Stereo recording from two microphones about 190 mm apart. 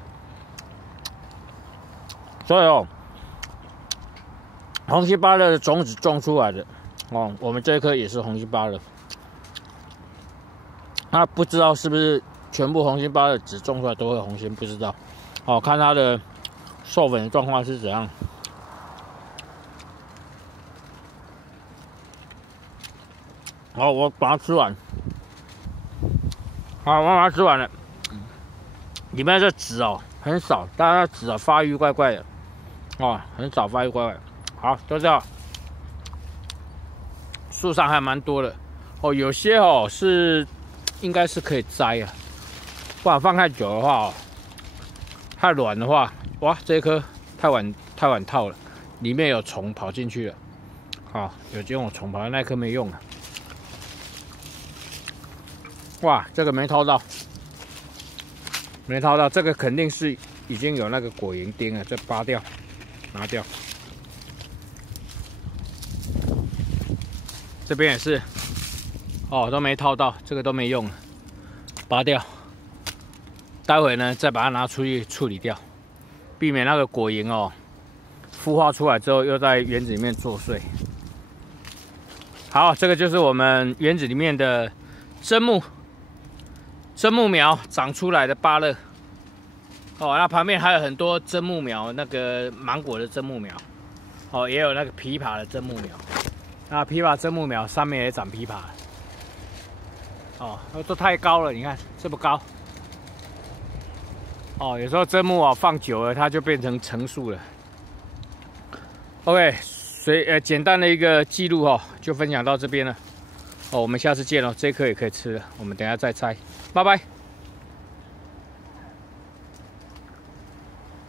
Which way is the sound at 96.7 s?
15° right (ahead or behind).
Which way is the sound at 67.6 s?
10° right (ahead or behind).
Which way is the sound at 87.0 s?
Centre (ahead or behind).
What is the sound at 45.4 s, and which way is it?
Speech, centre (ahead or behind).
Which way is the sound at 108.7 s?
10° right (ahead or behind).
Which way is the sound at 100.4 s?
5° right (ahead or behind).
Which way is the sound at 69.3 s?
5° left (ahead or behind).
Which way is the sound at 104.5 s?
5° right (ahead or behind).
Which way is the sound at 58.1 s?
10° right (ahead or behind).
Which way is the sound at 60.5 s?
15° right (ahead or behind).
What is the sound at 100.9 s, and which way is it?
Speech, 5° right (ahead or behind).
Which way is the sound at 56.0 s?
10° right (ahead or behind).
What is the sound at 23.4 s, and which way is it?
Speech, 25° right (ahead or behind).